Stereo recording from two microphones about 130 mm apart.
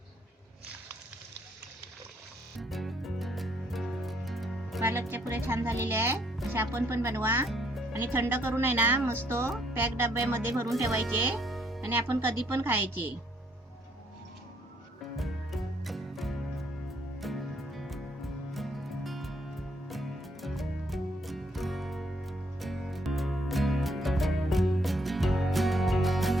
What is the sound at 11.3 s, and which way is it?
Music, centre (ahead or behind).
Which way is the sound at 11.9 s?
15° right (ahead or behind).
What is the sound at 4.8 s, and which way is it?
Music, 20° right (ahead or behind).